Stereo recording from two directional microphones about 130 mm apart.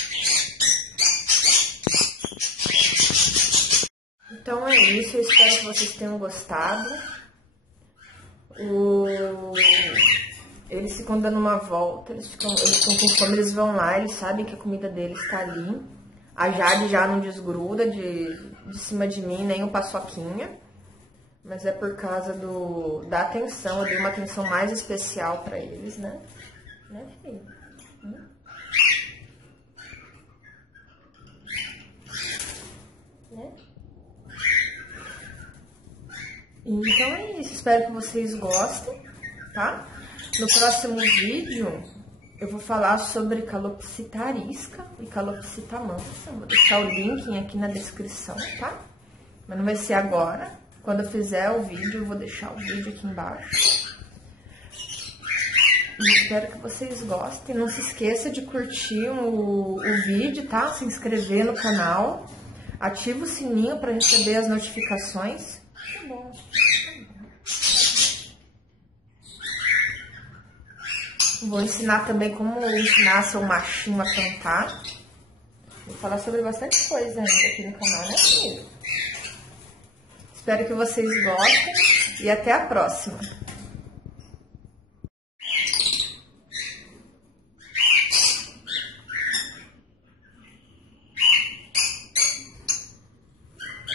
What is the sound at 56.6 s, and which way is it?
A woman's voice, 10° right (ahead or behind).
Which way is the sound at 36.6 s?
Centre (ahead or behind).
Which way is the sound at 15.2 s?
15° right (ahead or behind).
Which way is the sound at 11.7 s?
Centre (ahead or behind).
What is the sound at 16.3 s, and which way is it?
A woman's voice, 5° right (ahead or behind).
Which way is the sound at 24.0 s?
Centre (ahead or behind).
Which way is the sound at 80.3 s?
5° right (ahead or behind).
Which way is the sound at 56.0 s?
5° left (ahead or behind).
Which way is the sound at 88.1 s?
Centre (ahead or behind).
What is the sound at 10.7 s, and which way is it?
Speech, 15° right (ahead or behind).